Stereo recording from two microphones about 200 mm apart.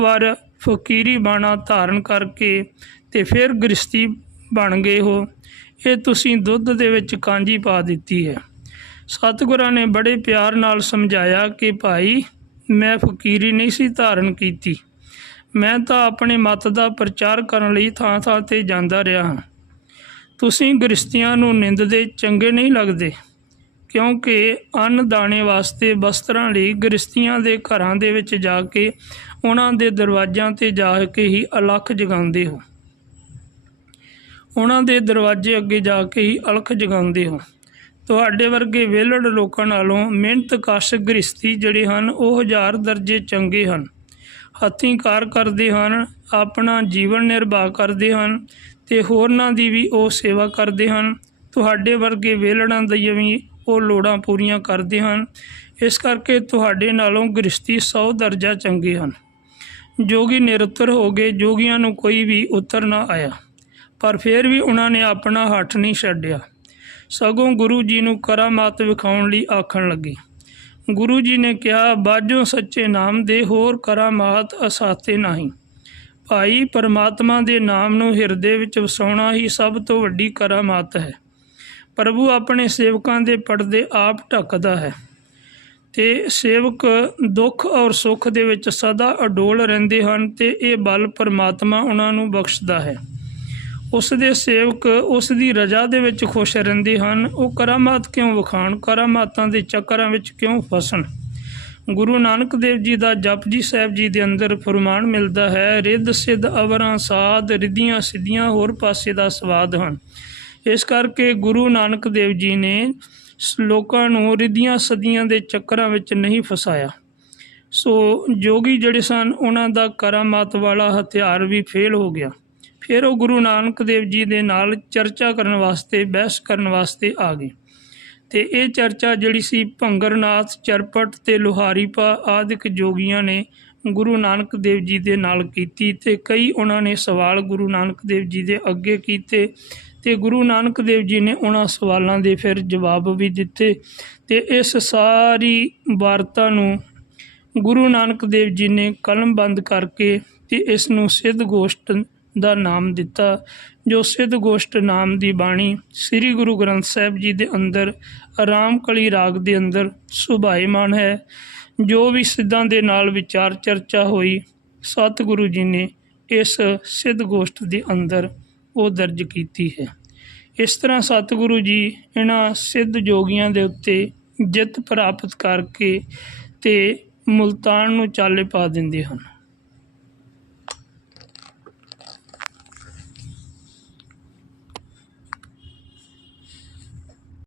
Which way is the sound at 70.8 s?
60° right (ahead or behind).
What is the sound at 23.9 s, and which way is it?
Speech, 60° right (ahead or behind).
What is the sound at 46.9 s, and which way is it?
Speech, 60° right (ahead or behind).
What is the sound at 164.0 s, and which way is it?
Speech, 45° right (ahead or behind).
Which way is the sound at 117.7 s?
55° right (ahead or behind).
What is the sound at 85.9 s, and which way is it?
Speech, 55° right (ahead or behind).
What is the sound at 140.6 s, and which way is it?
Speech, 50° right (ahead or behind).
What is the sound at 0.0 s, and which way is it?
A man's voice, 60° right (ahead or behind).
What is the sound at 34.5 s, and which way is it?
Speech, 60° right (ahead or behind).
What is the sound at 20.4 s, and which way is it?
A man's voice, 60° right (ahead or behind).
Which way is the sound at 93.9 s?
55° right (ahead or behind).